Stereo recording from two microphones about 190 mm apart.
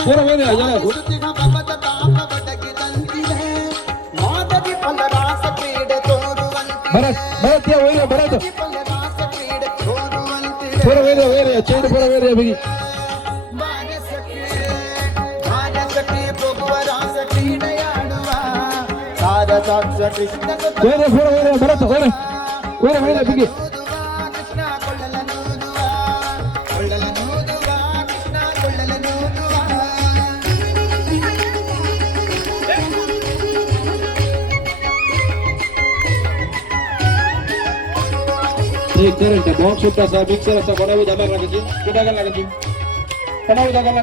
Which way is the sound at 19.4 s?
20° right (ahead or behind).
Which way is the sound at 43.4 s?
45° right (ahead or behind).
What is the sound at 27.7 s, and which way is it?
Music, 35° right (ahead or behind).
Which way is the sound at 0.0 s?
30° left (ahead or behind).